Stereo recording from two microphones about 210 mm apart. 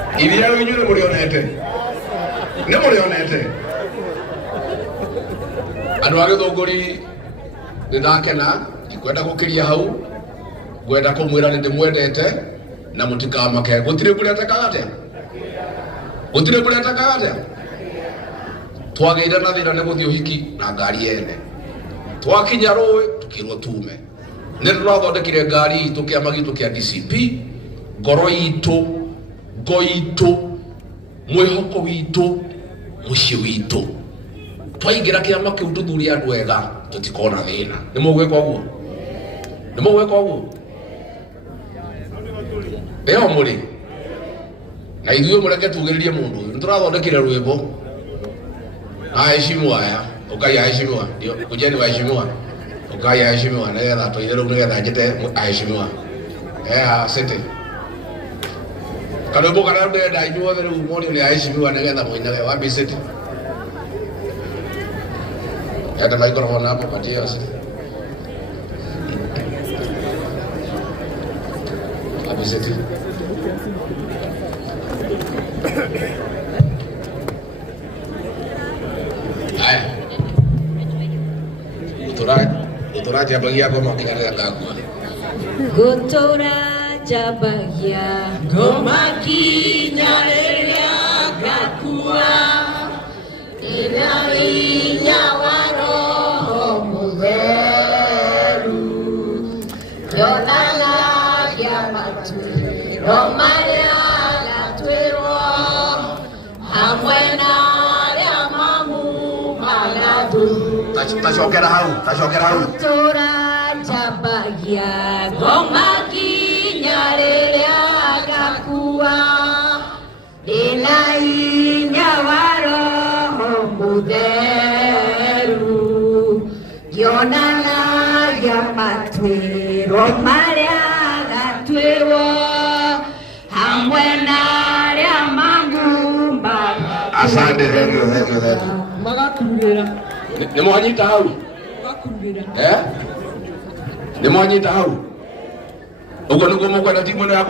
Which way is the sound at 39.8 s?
25° left (ahead or behind).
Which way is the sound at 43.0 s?
25° left (ahead or behind).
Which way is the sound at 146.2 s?
25° left (ahead or behind).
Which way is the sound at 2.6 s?
40° left (ahead or behind).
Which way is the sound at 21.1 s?
25° left (ahead or behind).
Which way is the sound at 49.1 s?
25° left (ahead or behind).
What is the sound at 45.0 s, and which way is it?
A man's voice, 25° left (ahead or behind).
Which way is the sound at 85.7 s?
25° left (ahead or behind).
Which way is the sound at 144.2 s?
25° left (ahead or behind).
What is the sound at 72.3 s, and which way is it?
Chatter, 25° left (ahead or behind).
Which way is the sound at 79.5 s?
25° left (ahead or behind).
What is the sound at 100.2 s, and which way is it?
Chant, 20° left (ahead or behind).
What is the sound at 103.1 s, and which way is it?
Chant, 20° left (ahead or behind).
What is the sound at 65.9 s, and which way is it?
A man's voice, 20° left (ahead or behind).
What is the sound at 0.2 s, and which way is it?
A man's voice, 30° left (ahead or behind).